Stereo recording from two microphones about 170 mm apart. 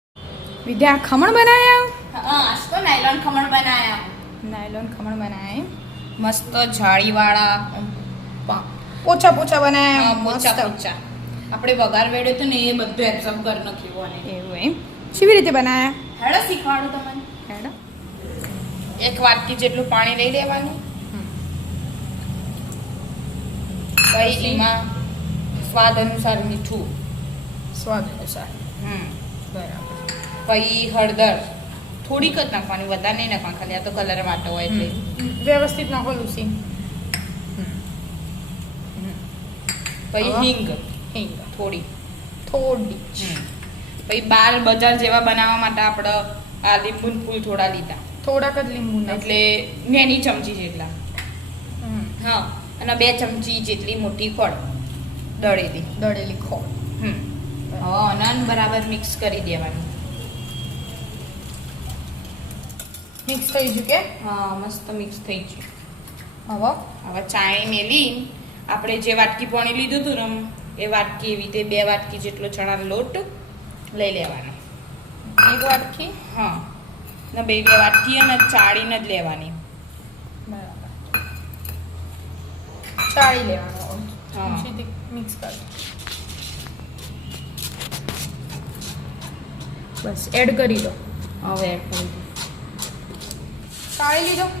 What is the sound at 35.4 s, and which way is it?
A woman's voice, 5° left (ahead or behind).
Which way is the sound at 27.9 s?
5° right (ahead or behind).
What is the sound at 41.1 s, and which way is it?
A woman's voice, 5° left (ahead or behind).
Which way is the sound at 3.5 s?
15° right (ahead or behind).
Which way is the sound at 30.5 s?
50° right (ahead or behind).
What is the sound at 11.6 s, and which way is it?
A woman's voice, 60° right (ahead or behind).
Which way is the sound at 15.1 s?
10° right (ahead or behind).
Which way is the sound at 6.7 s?
75° right (ahead or behind).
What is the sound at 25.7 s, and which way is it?
A woman's voice, 50° right (ahead or behind).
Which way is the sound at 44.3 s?
65° right (ahead or behind).